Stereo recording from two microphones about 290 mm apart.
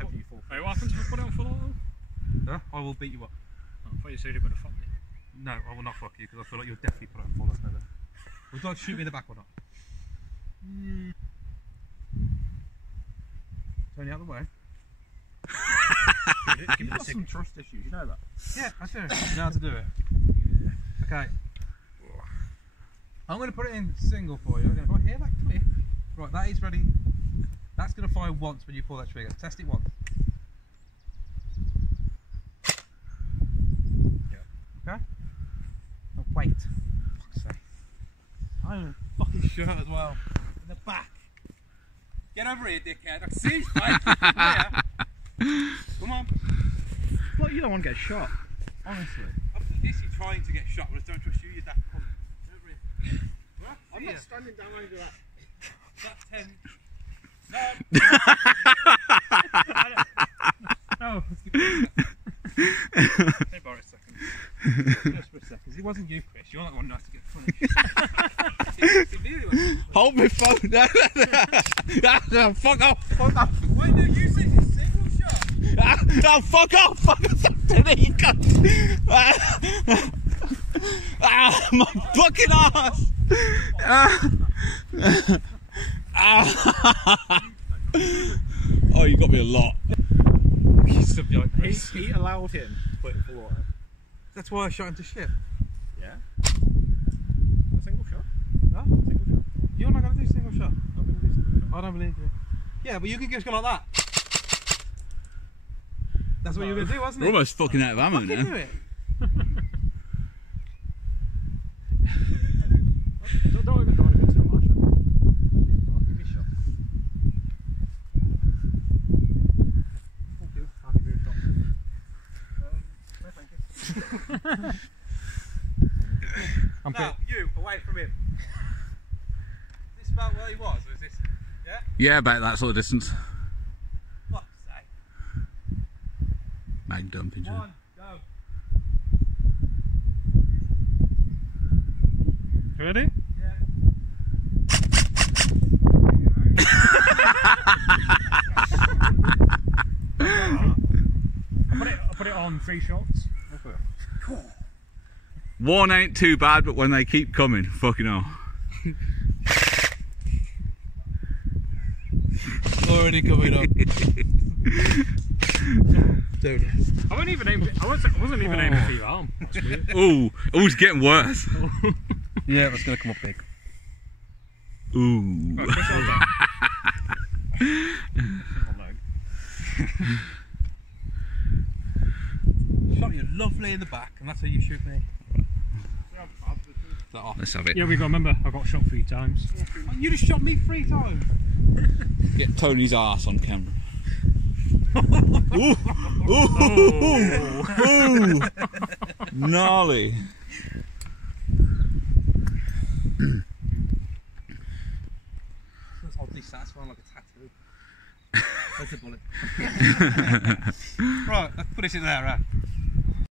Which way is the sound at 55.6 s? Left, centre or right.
Left.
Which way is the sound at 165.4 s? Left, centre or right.
Right.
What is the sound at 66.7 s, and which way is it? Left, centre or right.
Speech, right.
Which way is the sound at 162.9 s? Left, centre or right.
Right.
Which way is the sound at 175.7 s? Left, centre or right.
Centre.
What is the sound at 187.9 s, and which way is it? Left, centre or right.
Speech, centre.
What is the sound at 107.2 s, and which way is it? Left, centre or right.
Speech, left.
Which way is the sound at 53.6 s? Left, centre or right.
Right.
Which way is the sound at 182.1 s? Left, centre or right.
Centre.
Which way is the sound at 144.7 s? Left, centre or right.
Centre.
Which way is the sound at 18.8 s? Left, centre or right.
Centre.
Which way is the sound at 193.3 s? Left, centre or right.
Right.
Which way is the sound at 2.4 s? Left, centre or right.
Centre.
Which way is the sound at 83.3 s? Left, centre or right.
Centre.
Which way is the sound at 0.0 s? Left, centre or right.
Centre.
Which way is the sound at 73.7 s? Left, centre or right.
Right.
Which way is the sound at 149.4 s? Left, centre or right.
Right.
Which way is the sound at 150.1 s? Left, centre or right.
Centre.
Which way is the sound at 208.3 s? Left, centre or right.
Centre.